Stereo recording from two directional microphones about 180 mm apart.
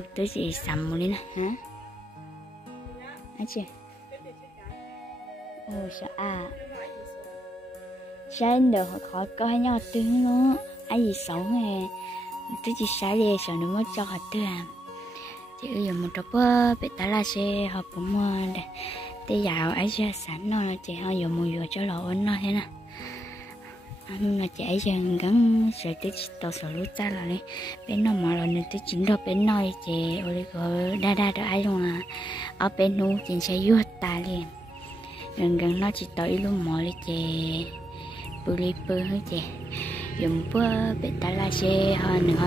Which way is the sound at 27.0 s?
20° left (ahead or behind).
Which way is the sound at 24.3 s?
40° left (ahead or behind).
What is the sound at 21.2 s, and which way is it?
Speech, 35° left (ahead or behind).